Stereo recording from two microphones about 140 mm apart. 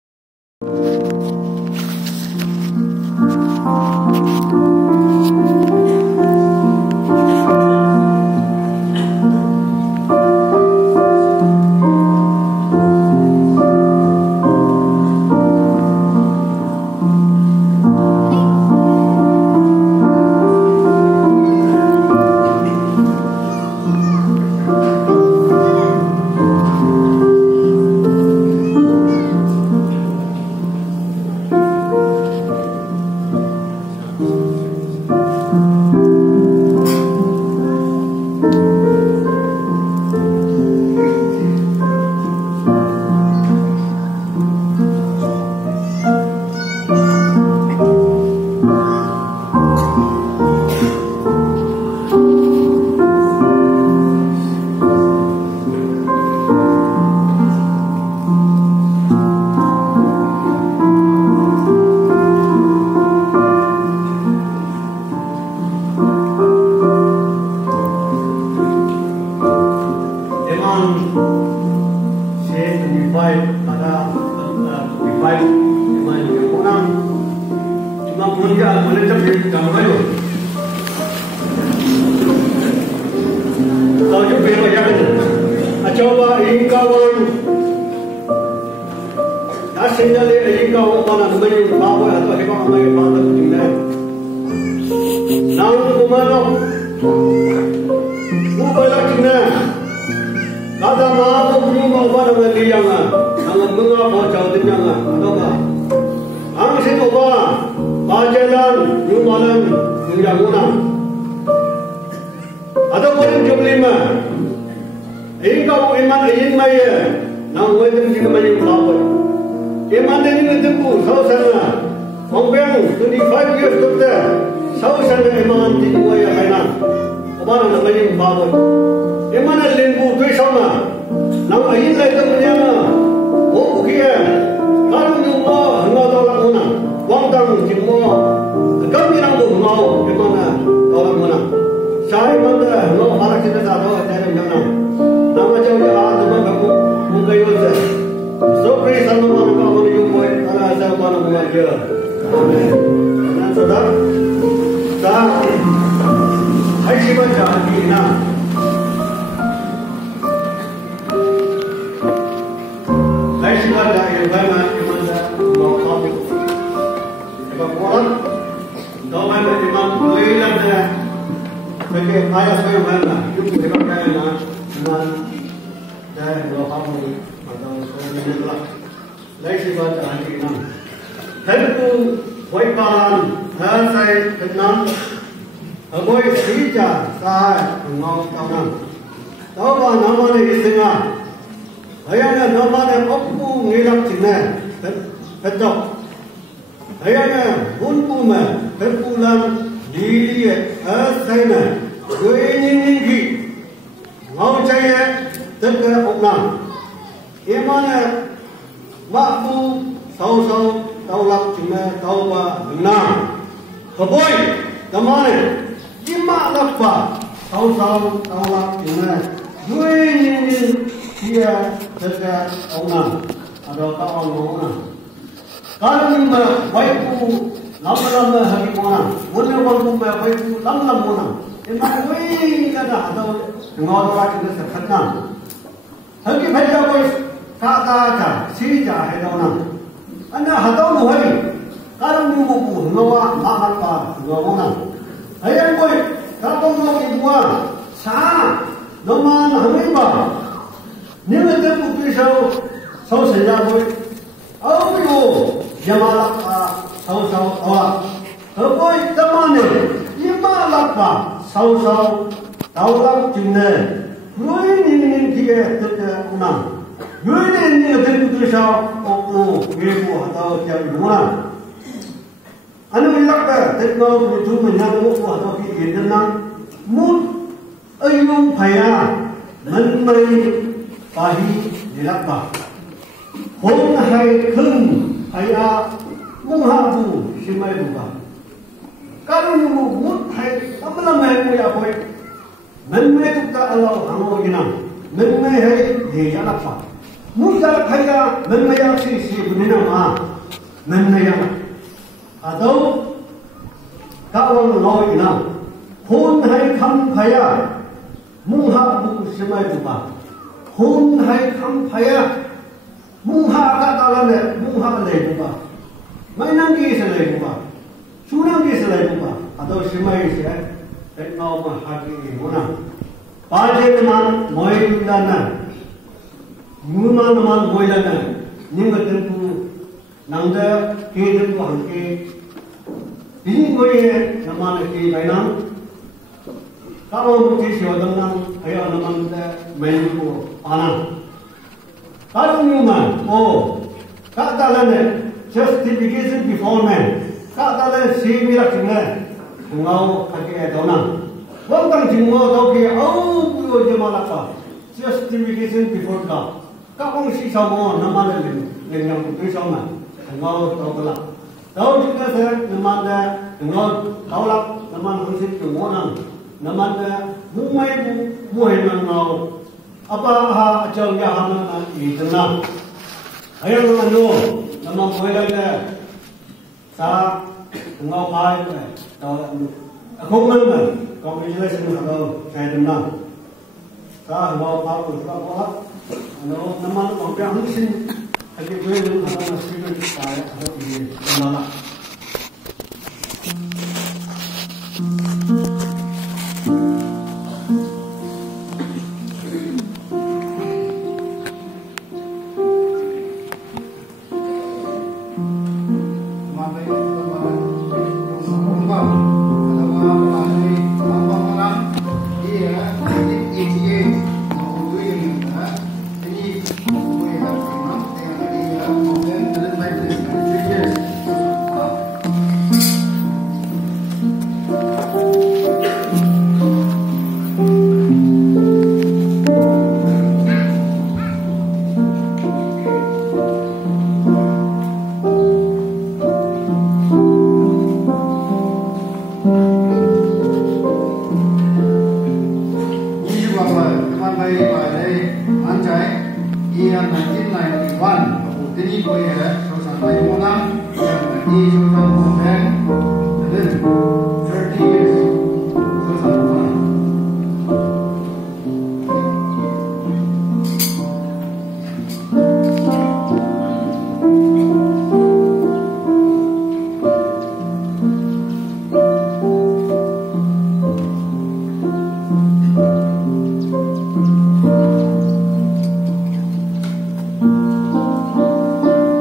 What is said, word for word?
Ayo, jamalak saw-saw awak. Apoy tamane, imalak pa saw-saw tawak jimne. Rui ni ni dia tetap unang. Rui ni ni tetap tulisau oku ibu atau jam dua. Anu ilak teknologi itu menyatu atau kita mut ayung payah menmai pahi dilakbah. Hong hai keng payah menghabu simai buka. Kalau mut hai apa nama yang apa? Menmai tu tak Allah hango ginang. Menmai hai dia lakbah. Mut jalak payah menmai yang si si bunina ma menmai yang atau kawan law ina hun hai kham phaya mungha bu semai buka hun hai kham phaya mungha ka talane mungha le buka mainan ki se le buka sunang ki se le buka atau semai se teknau ma haki guna paje man moi dana muman man moi dana ninga tentu nangda ke tentu hanke ini boleh nama lagi lainang. Kalau mungkin siapa dengan ayah nama kita main ko panang. Kalau nyuman, oh, kata lene justification before man. Kata lene sibira cingga, ngau kaki donang. Bukan cinggo toki, oh, buyo jamal apa? Justification before God. Kau si sama nama lene, lene yang tu sama, ngau tolak. Tahu juga saya namanya dengan tolak nama hasil kemuanan namanya mumai bu muai nangau apa ha acau ya hana ini tenang ayam anu nama muai lagi sa ngau pai tahu aku mana kau menjelaskan kalau saya tenang sa ngau pai pun apa anu nama orang hasil Jadi gue dulu kalau masih itu saya atau di mana?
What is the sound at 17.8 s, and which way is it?
Music, 15° left (ahead or behind).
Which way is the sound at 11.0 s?
20° left (ahead or behind).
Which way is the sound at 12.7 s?
20° left (ahead or behind).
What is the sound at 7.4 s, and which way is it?
Music, centre (ahead or behind).